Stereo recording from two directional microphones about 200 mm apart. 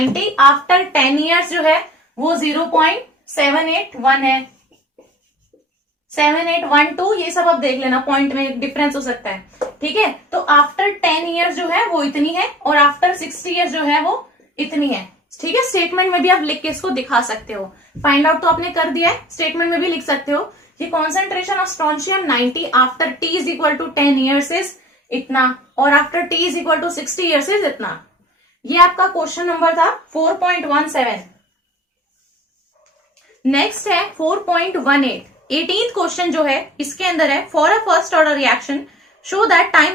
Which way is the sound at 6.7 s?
10° left (ahead or behind).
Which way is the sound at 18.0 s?
15° left (ahead or behind).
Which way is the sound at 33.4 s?
5° left (ahead or behind).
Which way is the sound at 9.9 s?
10° left (ahead or behind).